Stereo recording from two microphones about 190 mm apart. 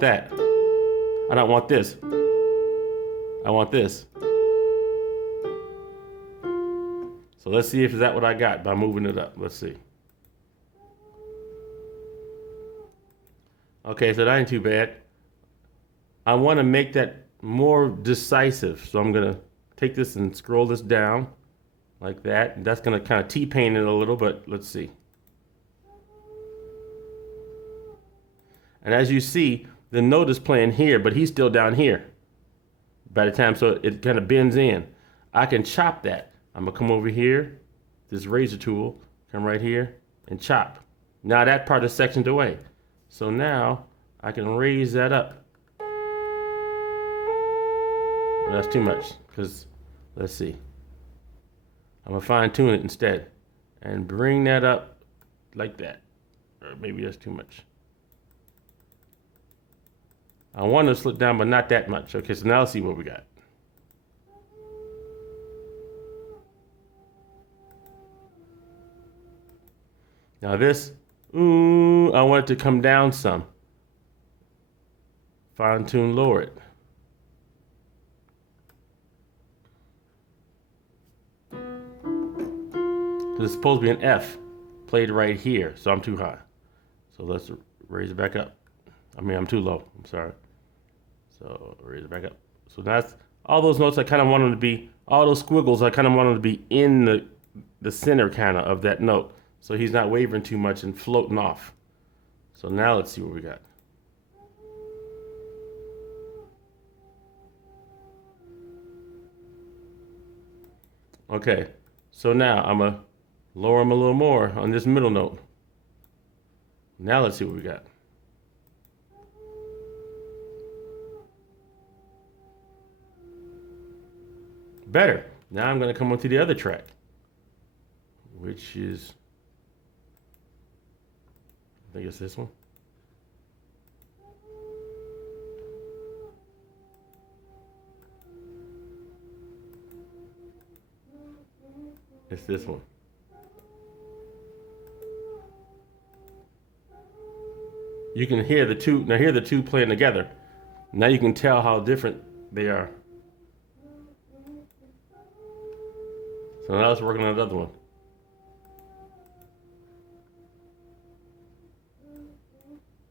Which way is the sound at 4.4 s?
20° left (ahead or behind).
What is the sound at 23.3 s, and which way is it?
Speech, 55° right (ahead or behind).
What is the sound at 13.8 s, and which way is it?
Speech, 55° right (ahead or behind).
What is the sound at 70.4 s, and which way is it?
Speech, 55° right (ahead or behind).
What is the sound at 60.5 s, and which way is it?
Speech, 60° right (ahead or behind).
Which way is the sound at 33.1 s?
55° right (ahead or behind).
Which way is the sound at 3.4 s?
45° right (ahead or behind).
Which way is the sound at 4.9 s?
15° left (ahead or behind).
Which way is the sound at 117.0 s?
55° right (ahead or behind).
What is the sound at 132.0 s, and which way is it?
Speech, 60° right (ahead or behind).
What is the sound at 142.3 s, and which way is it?
Speech, 60° right (ahead or behind).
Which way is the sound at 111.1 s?
60° right (ahead or behind).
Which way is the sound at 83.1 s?
60° right (ahead or behind).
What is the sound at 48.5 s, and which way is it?
Speech, 60° right (ahead or behind).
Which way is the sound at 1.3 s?
45° right (ahead or behind).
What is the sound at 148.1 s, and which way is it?
Speech, 65° right (ahead or behind).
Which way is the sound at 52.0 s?
60° right (ahead or behind).